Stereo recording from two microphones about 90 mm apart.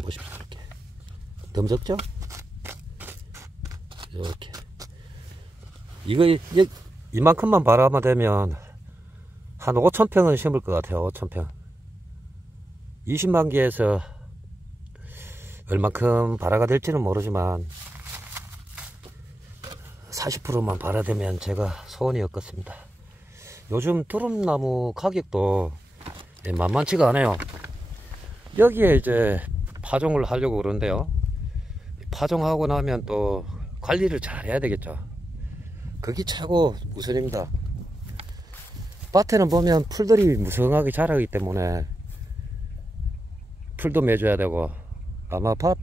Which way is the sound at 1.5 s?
50° right (ahead or behind).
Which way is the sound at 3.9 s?
65° right (ahead or behind).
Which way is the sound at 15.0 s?
25° right (ahead or behind).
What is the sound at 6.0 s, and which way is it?
Speech, 90° right.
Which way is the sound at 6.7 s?
30° right (ahead or behind).